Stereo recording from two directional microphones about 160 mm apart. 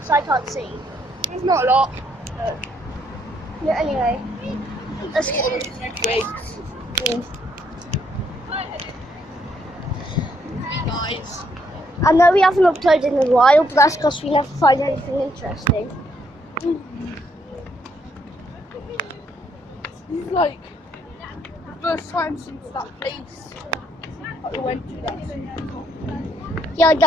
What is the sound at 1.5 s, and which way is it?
Speech, 10° right (ahead or behind).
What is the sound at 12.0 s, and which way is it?
A woman's voice, 15° left (ahead or behind).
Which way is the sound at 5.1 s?
10° left (ahead or behind).